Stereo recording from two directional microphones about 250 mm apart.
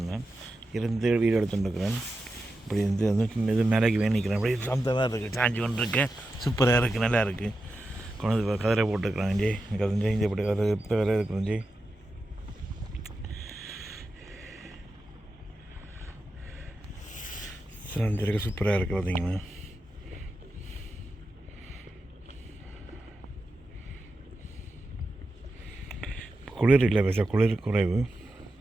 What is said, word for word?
இருந்து வீடு எடுத்துட்டுருக்குறேன். இப்படி இருந்து வந்து இது மேலேக்கு வேணிக்கிறேன். அப்படி சொந்த மாதிரி இருக்குது, சாஞ்சி கொண்டு இருக்கேன். சூப்பராக இருக்குது, நல்லா இருக்குது. கொண்டு கதிரை போட்டுருக்குறாங்க ஜி, கதஞ்சு இங்கே இப்படி கதிரை இப்போ வேறு இருக்கிறோம் ஜி. சாஞ்சிருக்கு, சூப்பராக இருக்குது பார்த்தீங்கன்னா. குளிர் இல்லை, பேச குளிர் குறைவு.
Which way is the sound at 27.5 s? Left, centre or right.
Centre.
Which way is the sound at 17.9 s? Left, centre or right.
Centre.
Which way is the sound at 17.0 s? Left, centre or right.
Left.